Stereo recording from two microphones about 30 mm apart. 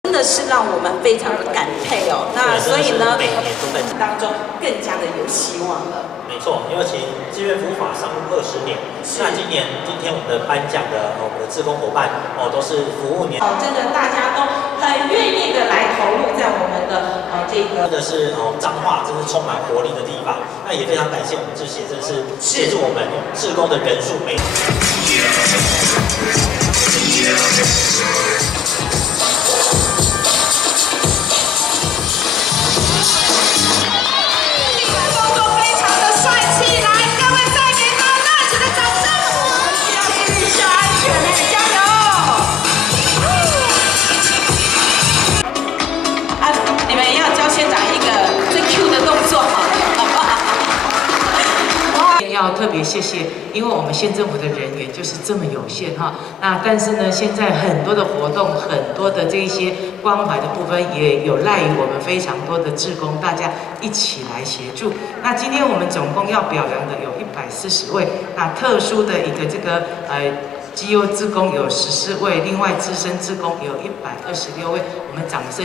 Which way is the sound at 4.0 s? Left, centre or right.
Centre.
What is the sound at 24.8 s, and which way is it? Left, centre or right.
Music, centre.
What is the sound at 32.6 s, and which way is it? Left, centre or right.
Music, centre.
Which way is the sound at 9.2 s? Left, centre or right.
Centre.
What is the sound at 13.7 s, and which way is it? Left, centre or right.
A woman's voice, centre.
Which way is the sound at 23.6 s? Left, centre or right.
Centre.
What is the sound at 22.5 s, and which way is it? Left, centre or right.
Music, centre.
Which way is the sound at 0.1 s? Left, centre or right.
Centre.